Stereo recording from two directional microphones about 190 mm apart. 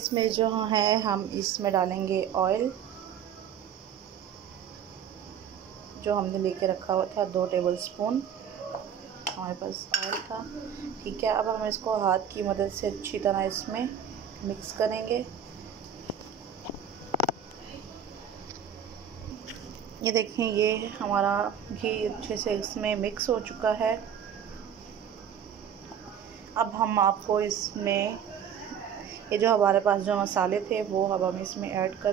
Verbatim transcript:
इसमें जो है हम इसमें डालेंगे ऑयल जो हमने लेके रखा हुआ था, दो टेबल स्पून हमारे पास ऑयल था। ठीक है, अब हम इसको हाथ की मदद से अच्छी तरह इसमें मिक्स करेंगे। ये देखें, ये हमारा घी अच्छे से इसमें मिक्स हो चुका है। अब हम आपको इसमें ये जो हमारे पास जो मसाले थे वो अब हम इसमें ऐड कर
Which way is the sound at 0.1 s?
25° right (ahead or behind).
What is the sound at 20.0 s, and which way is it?
A woman's voice, 20° right (ahead or behind).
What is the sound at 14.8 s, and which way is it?
Speech, 15° right (ahead or behind).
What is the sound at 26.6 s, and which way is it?
Speech, 15° right (ahead or behind).